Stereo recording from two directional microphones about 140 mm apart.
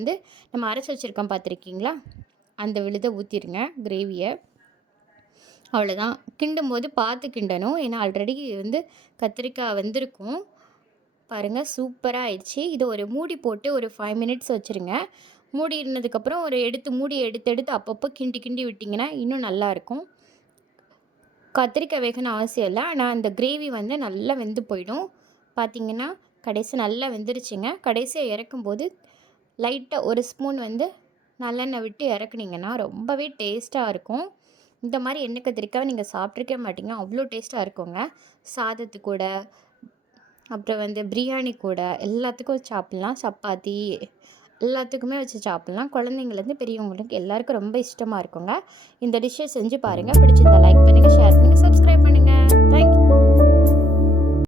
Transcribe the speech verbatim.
வந்து நம்ம அரைச்சி வச்சுருக்கோம் பார்த்துருக்கீங்களா, அந்த விழுதை ஊற்றிடுங்க கிரேவியை. அவ்வளோதான். கிண்டும் போது பார்த்து கிண்டணும், ஏன்னா ஆல்ரெடி வந்து கத்திரிக்காய் வெந்திருக்கும். பாருங்கள் சூப்பராக ஆயிடுச்சு. இதை ஒரு மூடி போட்டு ஒரு ஃபைவ் மினிட்ஸ் வச்சுருங்க. மூடி இருந்ததுக்கப்புறம் ஒரு எடுத்து மூடி எடுத்து எடுத்து அப்பப்போ கிண்டி கிண்டி விட்டிங்கன்னா இன்னும் நல்லாயிருக்கும். கத்திரிக்காய் வேகணும் அவசியம் இல்லை, ஆனால் அந்த கிரேவி வந்து நல்லா வெந்து போயிடும். பார்த்திங்கன்னா கடைசி நல்லா வெந்துருச்சுங்க. கடைசியாக இறக்கும்போது லைட்டாக ஒரு ஸ்பூன் வந்து நல்லெண்ணெய் விட்டு இறக்குனிங்கன்னா ரொம்பவே டேஸ்ட்டாக இருக்கும். இந்த மாதிரி எண்ணெய் கத்திரிக்காய் நீங்கள் சாப்பிட்ருக்க மாட்டீங்க, அவ்வளோ டேஸ்ட்டாக இருக்குங்க. சாதத்து கூட, அப்புறம் வந்து பிரியாணி கூட எல்லாத்துக்கும் சாப்பிட்லாம். சப்பாத்தி எல்லாத்துக்குமே வச்சு சாப்பிட்லாம். குழந்தைங்கலேருந்து பெரியவங்களுக்கு எல்லாருக்கும் ரொம்ப இஷ்டமாக இருக்குங்க. இந்த டிஷ்ஷை செஞ்சு பாருங்கள். பிடிச்சிருந்தா லைக் பண்ணுங்கள், ஷேர் பண்ணுங்கள், சப்ஸ்கிரைப் பண்ணுங்கள். தேங்க்யூ.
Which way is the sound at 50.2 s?
35° right (ahead or behind).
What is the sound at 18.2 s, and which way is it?
A woman's voice, 35° right (ahead or behind).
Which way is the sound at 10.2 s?
25° right (ahead or behind).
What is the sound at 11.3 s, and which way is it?
A woman's voice, 40° right (ahead or behind).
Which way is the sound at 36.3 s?
35° right (ahead or behind).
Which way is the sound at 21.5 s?
35° right (ahead or behind).